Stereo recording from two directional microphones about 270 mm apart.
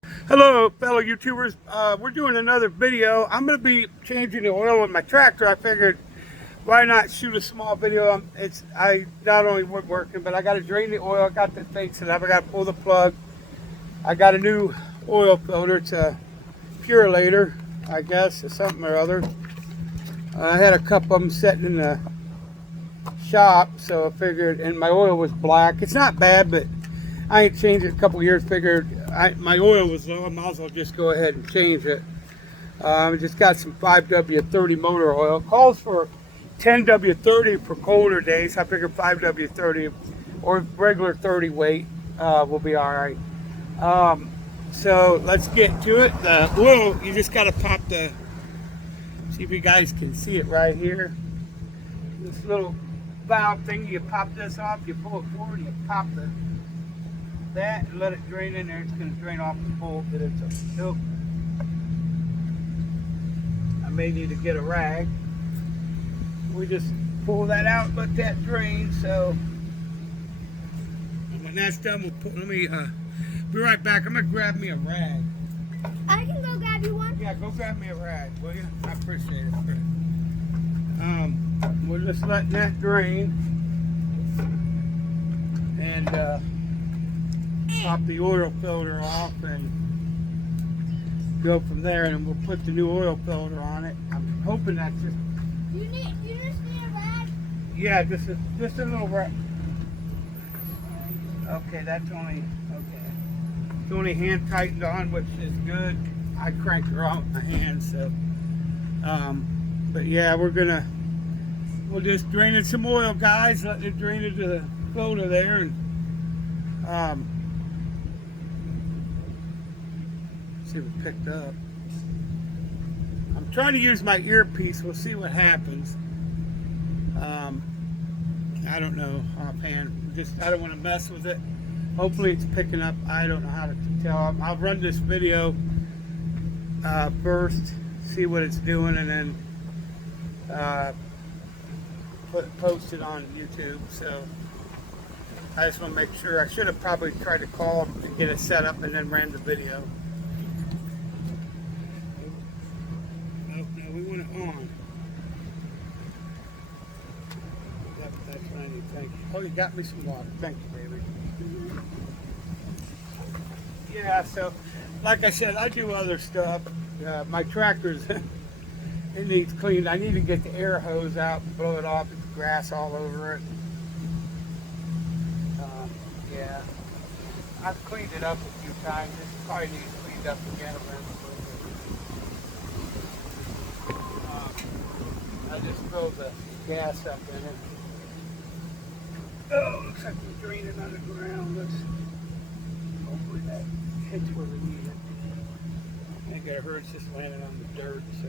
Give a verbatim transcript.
Hello fellow YouTubers, uh, we're doing another video. I'm going to be changing the oil in my tractor. I figured why not shoot a small video. Um, it's I not only woodworking, but I got to drain the oil. I got the thing set up. I got to pull the plug. I got a new oil filter. It's a Purolator, I guess, or something or other. Uh, I had a couple of them sitting in the shop, so I figured, and my oil was black. It's not bad, but I ain't changed it a couple years. Figured I, my oil was low. I might as well just go ahead and change it. Um, I just got some five W thirty motor oil. It calls for ten W thirty for colder days. I figured five W thirty or regular thirty weight uh, will be all right. Um, so let's get to it. The oil, you just got to pop the. See if you guys can see it right here. This little valve thing. You pop this off. You pull it forward. You pop the. that and let it drain in there. It's going to drain off the bolt that it's a nope. I may need to get a rag. We just pull that out, let that drain. So when that's done, we'll put, let me uh, be right back. I'm going to grab me a rag. I can go grab you one. Yeah, go grab me a rag, will you? I appreciate it. Um, we're just letting that drain and uh, pop the oil filter off and go from there, and we'll put the new oil filter on it. I'm hoping that's just. You need, you just need a rag? Yeah, just a, just a little rag. Okay, that's only okay. It's only hand tightened on, which is good. I cranked her out with my hand, so. Um, but yeah, we're gonna. We'll just drain in some oil, guys. Let it drain into the filter there, and. Um, see if it picked up. I'm trying to use my earpiece. We'll see what happens. Um, I don't know offhand. Just I don't want to mess with it. Hopefully it's picking up. I don't know how to tell. I'll run this video uh, first, see what it's doing, and then uh, put post it on YouTube. So I just want to make sure. I should have probably tried to call and get it set up and then ran the video. We want it on. That, that's what I need. Thank you. Oh, you got me some water. Thank you, baby. Mm-hmm. Yeah, so, like I said, I do other stuff. Uh, my tractor's, it needs cleaned. I need to get the air hose out and blow it off. It's grass all over it. Um, yeah. I've cleaned it up a few times. This probably needs cleaned up again around the I just throw the gas up in it. Oh, looks like we're draining on the ground. Let's hopefully that hits where we need it. I ain't got to hurt, it's just landing on the dirt. So.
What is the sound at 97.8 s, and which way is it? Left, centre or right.
Speech, centre.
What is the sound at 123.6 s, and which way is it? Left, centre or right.
Speech, centre.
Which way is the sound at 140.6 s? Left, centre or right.
Centre.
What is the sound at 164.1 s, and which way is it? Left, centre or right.
Speech, centre.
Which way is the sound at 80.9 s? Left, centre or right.
Left.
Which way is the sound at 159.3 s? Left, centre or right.
Centre.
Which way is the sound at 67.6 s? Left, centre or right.
Centre.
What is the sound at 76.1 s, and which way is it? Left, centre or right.
Children playing, right.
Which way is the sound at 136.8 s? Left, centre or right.
Centre.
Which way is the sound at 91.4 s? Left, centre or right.
Centre.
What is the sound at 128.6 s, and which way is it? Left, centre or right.
Speech, left.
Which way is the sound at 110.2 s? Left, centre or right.
Centre.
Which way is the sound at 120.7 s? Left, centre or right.
Centre.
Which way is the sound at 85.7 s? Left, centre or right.
Centre.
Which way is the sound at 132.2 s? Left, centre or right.
Centre.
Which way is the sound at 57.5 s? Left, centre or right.
Centre.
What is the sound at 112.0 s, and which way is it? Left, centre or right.
Speech, left.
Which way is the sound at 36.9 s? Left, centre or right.
Centre.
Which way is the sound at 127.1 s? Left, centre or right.
Centre.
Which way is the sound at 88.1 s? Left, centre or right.
Centre.